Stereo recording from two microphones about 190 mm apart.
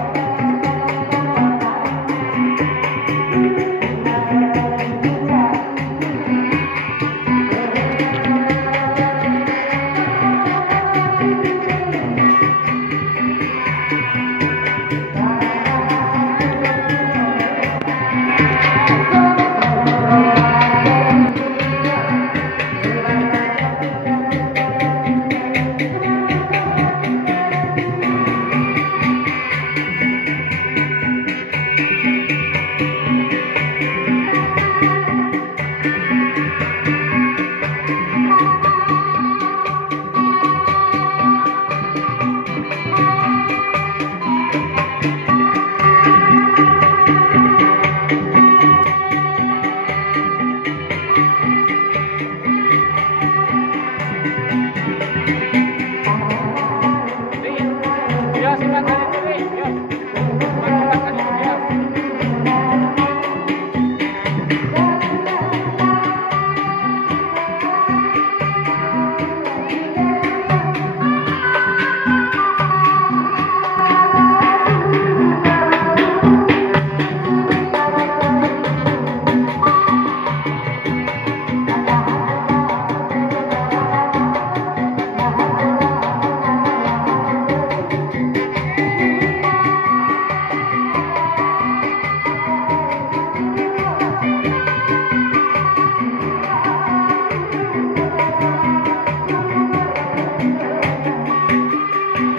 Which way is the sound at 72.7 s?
15° left (ahead or behind).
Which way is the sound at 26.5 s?
60° right (ahead or behind).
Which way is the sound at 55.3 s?
50° right (ahead or behind).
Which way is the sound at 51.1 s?
55° right (ahead or behind).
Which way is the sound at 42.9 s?
40° right (ahead or behind).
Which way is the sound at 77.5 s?
20° right (ahead or behind).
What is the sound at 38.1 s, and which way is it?
Music, 40° right (ahead or behind).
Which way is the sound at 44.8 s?
45° right (ahead or behind).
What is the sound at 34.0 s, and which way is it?
Music, 50° right (ahead or behind).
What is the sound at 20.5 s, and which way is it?
Music, 35° right (ahead or behind).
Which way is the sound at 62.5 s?
50° right (ahead or behind).